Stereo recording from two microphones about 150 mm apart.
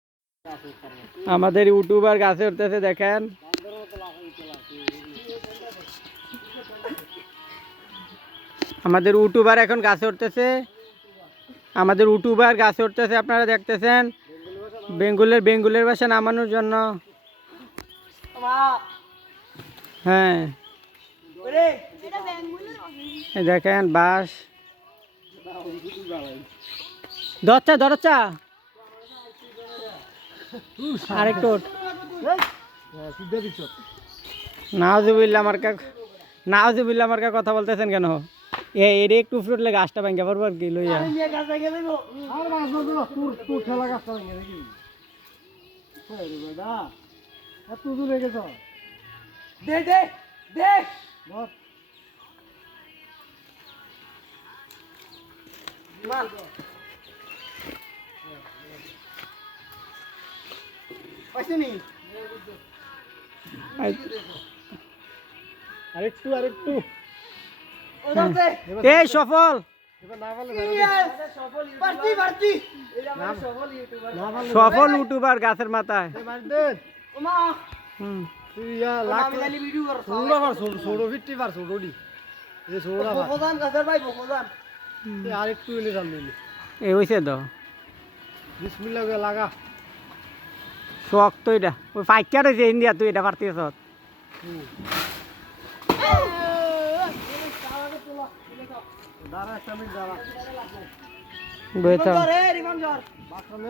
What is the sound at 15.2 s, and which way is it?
Speech, 35° right (ahead or behind).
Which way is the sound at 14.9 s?
20° right (ahead or behind).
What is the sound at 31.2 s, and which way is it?
A man's voice, 35° right (ahead or behind).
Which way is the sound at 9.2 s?
25° right (ahead or behind).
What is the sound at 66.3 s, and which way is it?
Speech, 30° right (ahead or behind).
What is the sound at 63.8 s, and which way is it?
Speech, 45° right (ahead or behind).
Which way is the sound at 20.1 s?
35° right (ahead or behind).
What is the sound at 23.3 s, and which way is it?
Speech, 15° right (ahead or behind).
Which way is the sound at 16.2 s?
20° right (ahead or behind).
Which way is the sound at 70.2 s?
20° right (ahead or behind).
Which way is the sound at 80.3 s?
35° right (ahead or behind).